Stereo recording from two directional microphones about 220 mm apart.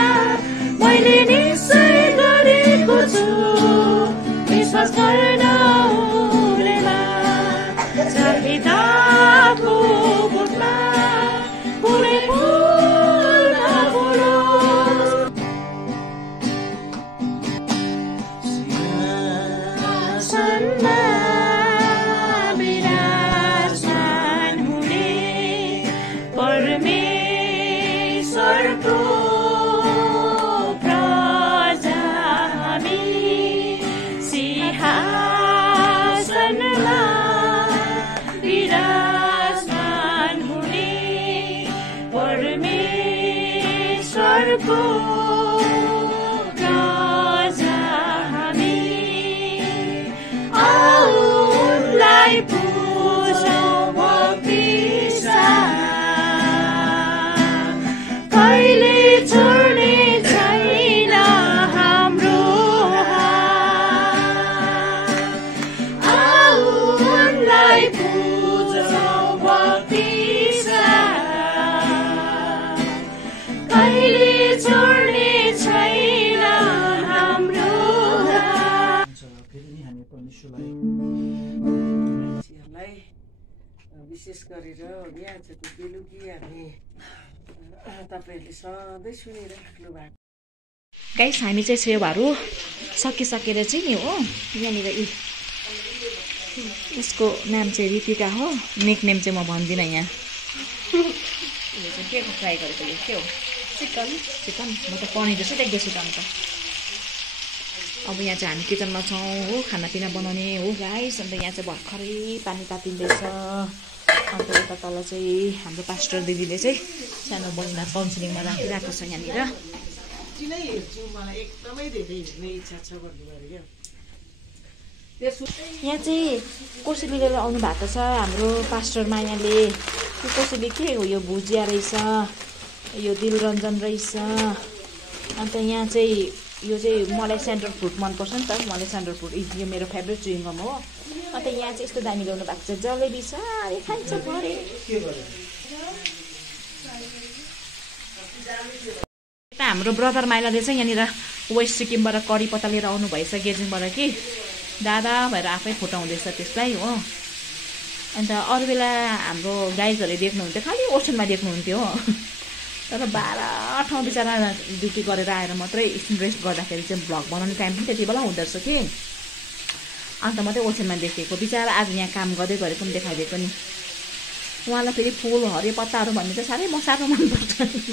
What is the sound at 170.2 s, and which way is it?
Frying, 10° left (ahead or behind).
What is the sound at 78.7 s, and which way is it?
Music, 15° right (ahead or behind).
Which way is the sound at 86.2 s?
15° left (ahead or behind).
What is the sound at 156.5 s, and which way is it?
Speech, 5° left (ahead or behind).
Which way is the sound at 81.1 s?
15° left (ahead or behind).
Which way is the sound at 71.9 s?
30° left (ahead or behind).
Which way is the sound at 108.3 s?
Centre (ahead or behind).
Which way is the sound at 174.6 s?
15° left (ahead or behind).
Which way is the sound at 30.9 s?
Centre (ahead or behind).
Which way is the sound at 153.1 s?
Centre (ahead or behind).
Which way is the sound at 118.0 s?
30° left (ahead or behind).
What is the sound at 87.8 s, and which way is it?
Speech, 10° left (ahead or behind).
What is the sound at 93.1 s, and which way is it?
Speech, 15° right (ahead or behind).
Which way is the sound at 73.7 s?
Centre (ahead or behind).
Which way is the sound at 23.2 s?
10° left (ahead or behind).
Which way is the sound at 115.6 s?
5° left (ahead or behind).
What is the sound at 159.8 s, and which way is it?
Frying, 5° left (ahead or behind).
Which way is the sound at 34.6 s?
Centre (ahead or behind).